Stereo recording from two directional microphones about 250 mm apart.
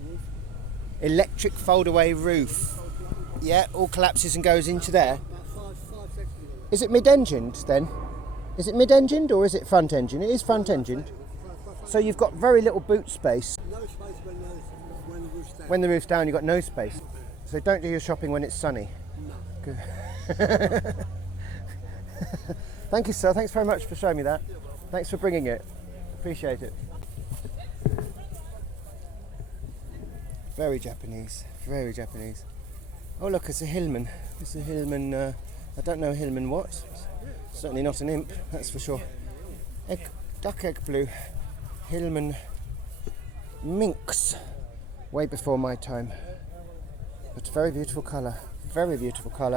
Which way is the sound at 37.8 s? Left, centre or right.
Centre.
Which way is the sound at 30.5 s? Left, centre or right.
Centre.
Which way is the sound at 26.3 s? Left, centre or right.
Centre.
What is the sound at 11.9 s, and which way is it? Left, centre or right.
Speech, centre.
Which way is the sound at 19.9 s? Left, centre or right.
Centre.